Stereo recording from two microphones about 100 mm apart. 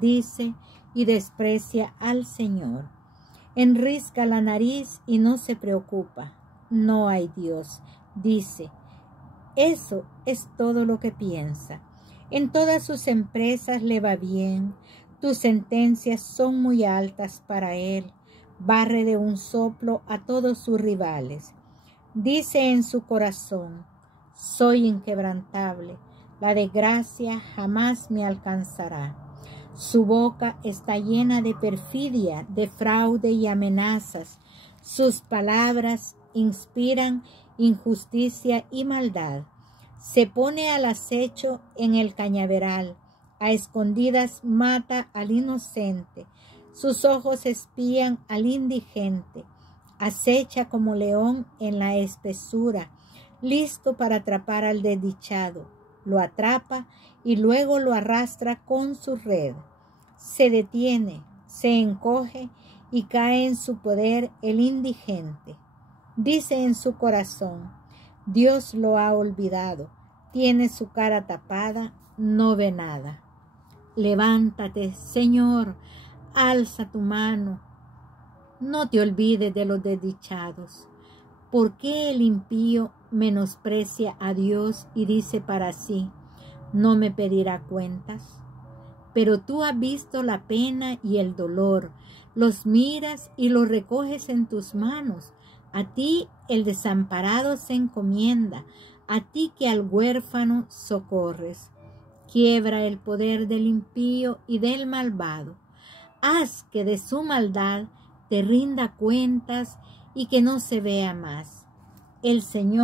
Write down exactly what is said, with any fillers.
maldice y desprecia al Señor. Enrisca la nariz y no se preocupa. No hay Dios, dice. Eso es todo lo que piensa. En todas sus empresas le va bien. Tus sentencias son muy altas para él. Barre de un soplo a todos sus rivales. Dice en su corazón, soy inquebrantable. La desgracia jamás me alcanzará. Su boca está llena de perfidia, de fraude y amenazas. Sus palabras inspiran injusticia y maldad. Se pone al acecho en el cañaveral. A escondidas mata al inocente. Sus ojos espían al indigente. Acecha como león en la espesura, listo para atrapar al desdichado. Lo atrapa y luego lo arrastra con su red. Se detiene, se encoge y cae en su poder el indigente. Dice en su corazón, Dios lo ha olvidado, tiene su cara tapada, no ve nada. Levántate, Señor, alza tu mano. No te olvides de los desdichados. ¿Por qué el impío menosprecia a Dios y dice para sí, no me pedirá cuentas? Pero tú has visto la pena y el dolor, los miras y los recoges en tus manos. A ti el desamparado se encomienda, a ti que al huérfano socorres. Quiebra el poder del impío y del malvado. Haz que de su maldad te rinda cuentas y que no se vea más. El Señor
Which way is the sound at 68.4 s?
90° right.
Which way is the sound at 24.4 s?
50° right (ahead or behind).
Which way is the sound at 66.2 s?
90° right.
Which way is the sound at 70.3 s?
75° right (ahead or behind).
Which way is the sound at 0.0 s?
45° right (ahead or behind).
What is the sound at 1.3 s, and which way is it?
A woman's voice, 55° right (ahead or behind).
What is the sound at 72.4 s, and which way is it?
A woman's voice, 55° right (ahead or behind).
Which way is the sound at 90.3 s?
55° right (ahead or behind).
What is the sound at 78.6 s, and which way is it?
A woman's voice, 50° right (ahead or behind).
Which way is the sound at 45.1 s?
60° right (ahead or behind).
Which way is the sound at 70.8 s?
90° right.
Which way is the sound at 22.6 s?
65° right (ahead or behind).